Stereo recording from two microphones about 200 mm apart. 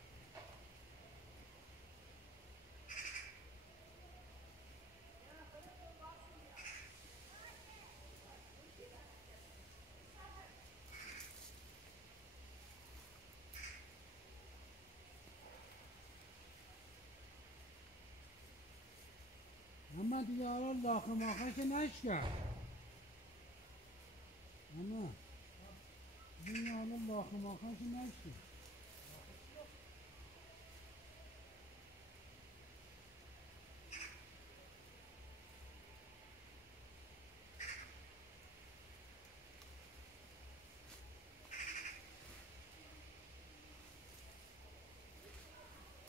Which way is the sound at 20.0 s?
40° left (ahead or behind).